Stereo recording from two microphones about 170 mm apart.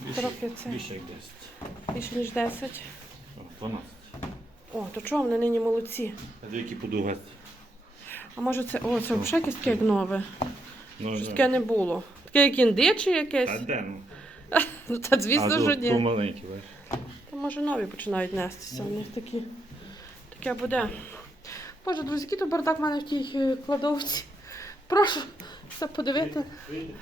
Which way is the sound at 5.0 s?
5° left (ahead or behind).